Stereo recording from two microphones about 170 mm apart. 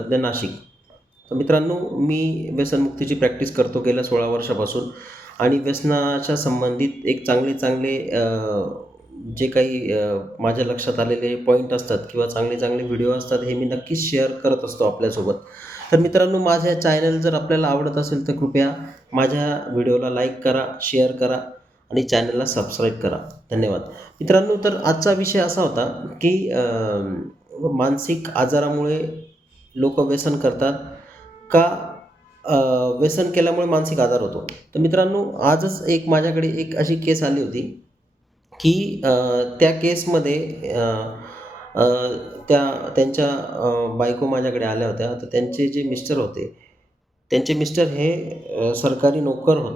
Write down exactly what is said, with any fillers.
सध्या नाशिक. तर मित्रांनो, मी व्यसनमुक्तीची प्रॅक्टिस करतो गेल्या सोळा वर्षापासून आणि व्यसनाच्या संबंधित एक चांगले चांगले जे काही माझ्या लक्षात आलेले पॉईंट असतात किंवा चांगले चांगले व्हिडिओ असतात हे मी नक्कीच शेअर करत असतो आपल्यासोबत. तर मित्रांनो, माझ्या चॅनल जर आपल्याला आवडत असेल तर कृपया माझ्या व्हिडिओला लाईक करा, शेअर करा आणि चॅनलला सबस्क्राईब करा. धन्यवाद. मित्रांनो, तर आजचा विषय असा होता की मानसिक आजारामुळे लोक व्यसन करतात का, व्यसन केल्यामुळे मानसिक आजार होतो. तर मित्रांनो, आजच एक माझ्याकडे एक अशी केस आली होती की त्या केसमध्ये त्या त्यांच्या बायको माझ्याकडे आल्या होत्या. तर त्यांचे जे मिस्टर होते, त्यांचे मिस्टर हे सरकारी नोकर होते.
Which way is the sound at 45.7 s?
15° left (ahead or behind).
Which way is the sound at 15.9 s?
20° left (ahead or behind).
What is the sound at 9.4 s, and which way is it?
Speech, 10° left (ahead or behind).